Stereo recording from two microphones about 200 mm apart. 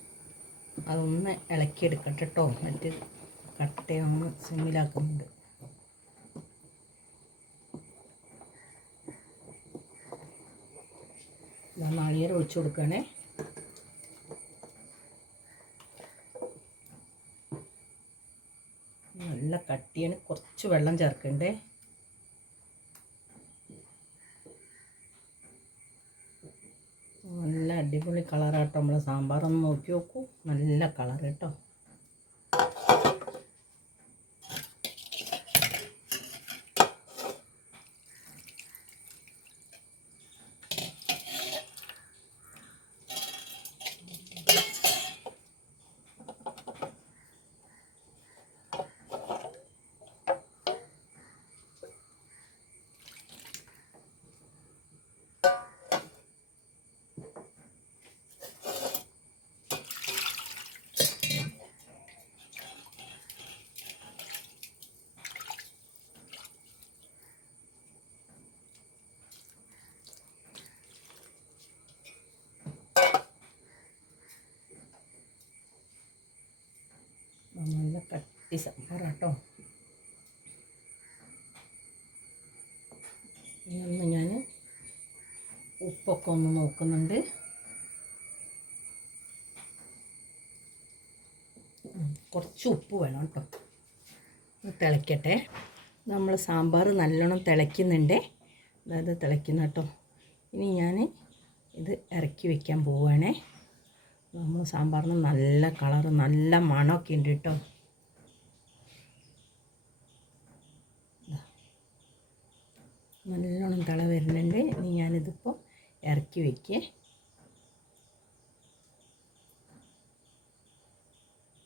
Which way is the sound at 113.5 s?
50° left (ahead or behind).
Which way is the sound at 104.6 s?
45° left (ahead or behind).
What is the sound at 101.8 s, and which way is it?
Speech, 55° left (ahead or behind).